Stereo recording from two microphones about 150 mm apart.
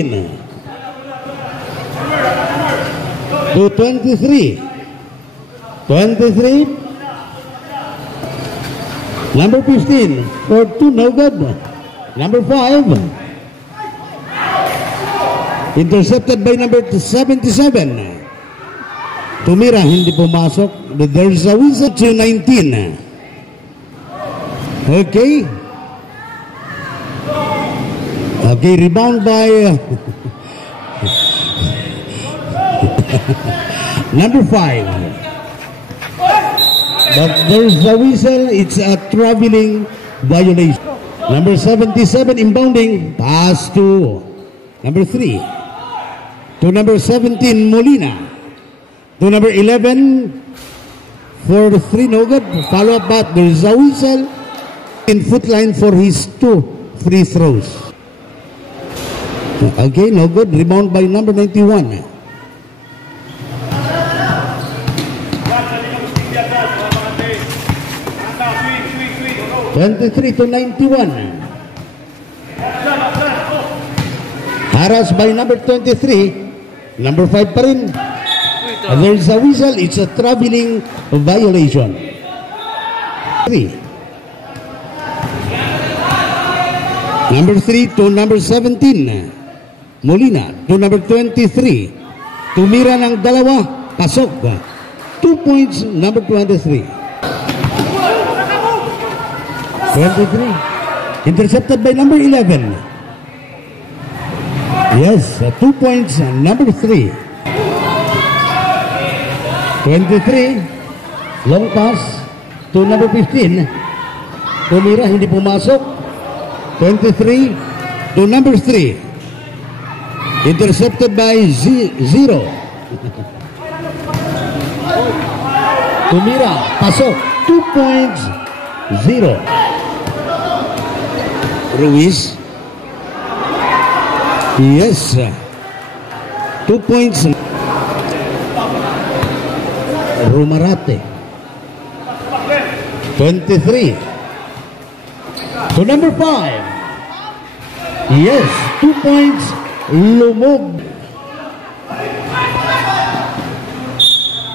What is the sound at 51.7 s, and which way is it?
A man's voice, 80° left.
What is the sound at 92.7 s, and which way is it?
A man's voice, 90° left.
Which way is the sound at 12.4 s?
40° left (ahead or behind).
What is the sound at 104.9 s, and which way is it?
Speech, 50° left (ahead or behind).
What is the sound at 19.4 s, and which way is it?
A man's voice, 70° left (ahead or behind).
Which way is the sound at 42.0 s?
90° left.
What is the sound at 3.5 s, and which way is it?
A man's voice, 60° left (ahead or behind).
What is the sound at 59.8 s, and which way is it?
A man's voice, 75° left (ahead or behind).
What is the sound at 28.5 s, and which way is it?
A man's voice, 65° left (ahead or behind).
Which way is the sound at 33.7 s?
65° left (ahead or behind).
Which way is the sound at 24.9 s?
90° left.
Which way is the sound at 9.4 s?
45° left (ahead or behind).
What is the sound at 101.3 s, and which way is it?
Speech, 65° left (ahead or behind).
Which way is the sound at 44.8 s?
70° left (ahead or behind).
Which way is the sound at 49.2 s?
55° left (ahead or behind).